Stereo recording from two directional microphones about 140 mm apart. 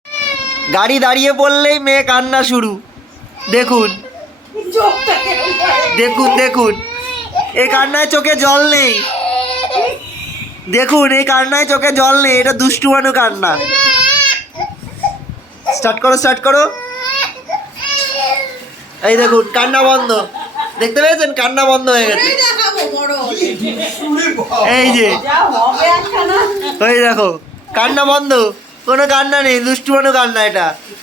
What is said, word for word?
গাড়ি দাঁড়িয়ে পড়লেই মেয়ে কান্না শুরু। দেখুন দেখুন দেখুন এই কান্নায় চোখে জল নেই। দেখুন এই কান্নায় চোখে জল নেই, এটা দুষ্টু মানু কান্না। স্টার্ট করো স্টার্ট করো। এই দেখুন কান্না বন্ধ, দেখতে পেয়েছেন কান্না বন্ধ হয়ে গেছে। এই যে ওই দেখো কান্না বন্ধ, কোনো কান্না নেই, দুষ্টু মানু কান্না এটা।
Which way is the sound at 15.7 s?
20° left (ahead or behind).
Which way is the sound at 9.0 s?
40° left (ahead or behind).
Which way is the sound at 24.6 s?
Centre (ahead or behind).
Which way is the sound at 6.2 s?
Centre (ahead or behind).